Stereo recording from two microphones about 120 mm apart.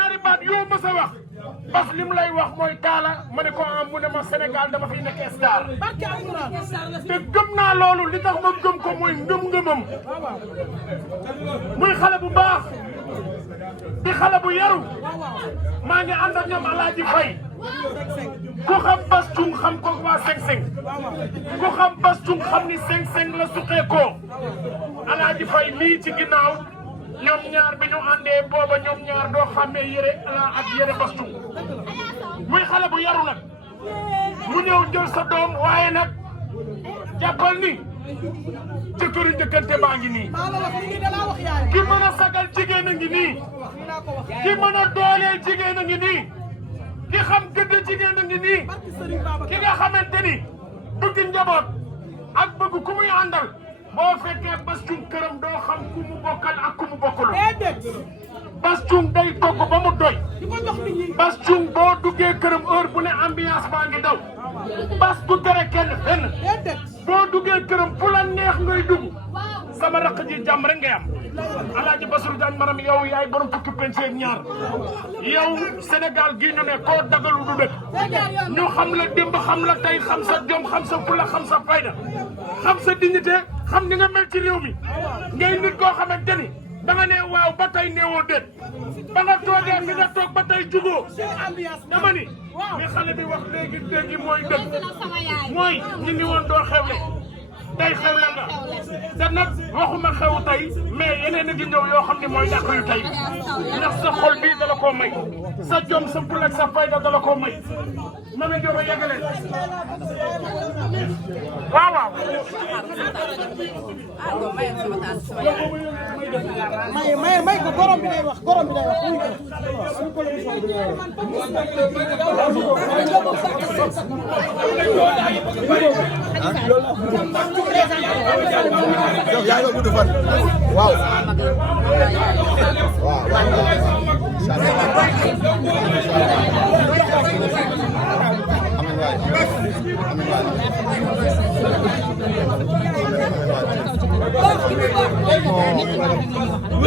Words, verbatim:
ñaari baat yoo mës a wax bas li mu lay wax mooy taala ma ne ko am mu ne ma Sénégal dama fiy nekk star te gëm naa loolu li tax ma gëm ko mooy ngëm-ngëmam muy xale bu baax di xale bu yaru maa ngi ànd ak ñoom Alaaji Fay ku xam Bass Thioung xam ko waa Seng Seng ku xam Bass Thioung xam ni Seng Seng la suqee ko Alaaji Fay lii ci ginnaaw ñoom ñaar bi ñu àndee booba ñoom ñaar doo xàmmee yére ala ak yére Bass Thioung muy xale bu yaru nag mu ñëw jël sa doom waaye nag jàppal ni jëkkëru njëkkante baa ngi nii ki mën a sagal jigéen a ngi nii ki mën a dooleel jigéen a ngi nii ki xam gëdd jigéen a ngi nii ki nga xamante ni bëgg njaboot ak bëgg ku muy àndal boo fekkee Bass Thioung këram doo xam ku mu bokkal ak ku mu bokkalul Bass Thioung day togg ba mu doy Bass Thioung boo duggee këram heure bu ne ambiance baa ngi daw Bass du tere kenn fenn boo duggee këram fu la neex ngay dugg sama rakk ji jàmm rek ngay am Alaaji Bassirou Diagne maram yow yaay borom fukki penc ak ñaar yow Sénégal gi ñu ne koo dagalu du dëkk ñu xam la démb xam la tey xam sa jom xam sa fulla xam sa fayda xam sa dignité xam ni nga mel ci réew mi ngay nit koo xamante ni da nga ne waaw ba tey neewoo déet ba nga toogee fi nga toog ba tey jugoo dama ni li xale bi wax léegi léegi mooy dëgg mooy ñu ngi woon doo xewle tey xewle nga te nag waxuma xew tey mais yeneen a ngi ñëw yoo xam ne mooy dàq yu tey ndax sa xol bii dala koo may sa jom sa ful ak sa fayda dala koo may ma ne Diop a yegale waaw waaw may may may ko gorom bi lay wax gorom bi lay wax suñu ko yaa ngi gudd fan waaw waaw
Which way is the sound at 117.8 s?
35° right (ahead or behind).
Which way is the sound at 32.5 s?
70° left (ahead or behind).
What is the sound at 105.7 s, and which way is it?
Speech, 65° left (ahead or behind).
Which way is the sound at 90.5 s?
90° left.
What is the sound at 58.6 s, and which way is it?
A man's voice, 90° left.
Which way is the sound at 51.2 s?
75° left (ahead or behind).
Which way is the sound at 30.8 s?
40° left (ahead or behind).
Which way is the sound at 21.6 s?
85° left.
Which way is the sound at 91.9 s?
70° left (ahead or behind).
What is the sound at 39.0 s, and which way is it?
A man's voice, 60° left (ahead or behind).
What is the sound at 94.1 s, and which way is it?
A man's voice, 60° left (ahead or behind).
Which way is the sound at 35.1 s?
75° left (ahead or behind).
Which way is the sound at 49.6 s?
90° left.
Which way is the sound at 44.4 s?
90° left.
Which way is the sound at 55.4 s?
55° left (ahead or behind).